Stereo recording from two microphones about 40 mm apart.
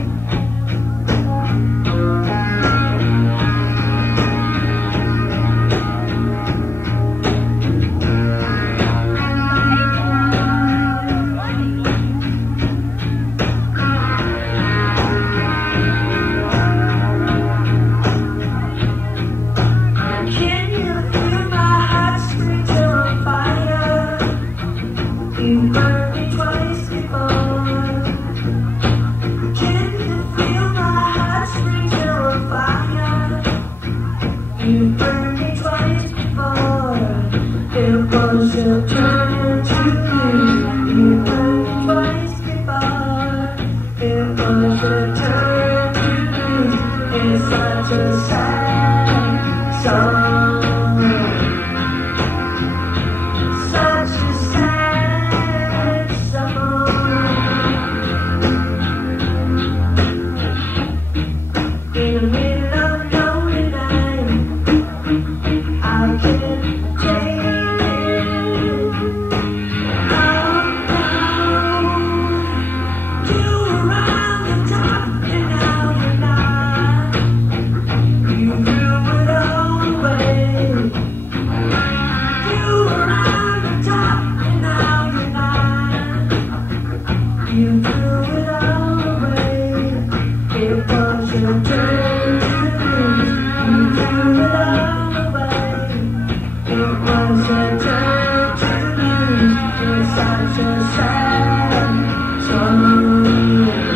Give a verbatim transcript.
Such a sad song.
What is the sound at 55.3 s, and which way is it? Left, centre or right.
Music, left.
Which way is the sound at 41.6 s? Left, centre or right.
Left.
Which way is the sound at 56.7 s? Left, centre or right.
Left.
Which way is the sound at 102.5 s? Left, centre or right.
Left.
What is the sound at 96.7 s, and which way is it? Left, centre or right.
Music, left.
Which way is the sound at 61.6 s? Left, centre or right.
Left.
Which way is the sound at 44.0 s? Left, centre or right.
Left.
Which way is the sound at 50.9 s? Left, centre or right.
Left.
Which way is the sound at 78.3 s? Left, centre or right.
Left.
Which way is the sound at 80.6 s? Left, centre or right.
Left.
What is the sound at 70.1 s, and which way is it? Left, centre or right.
Music, left.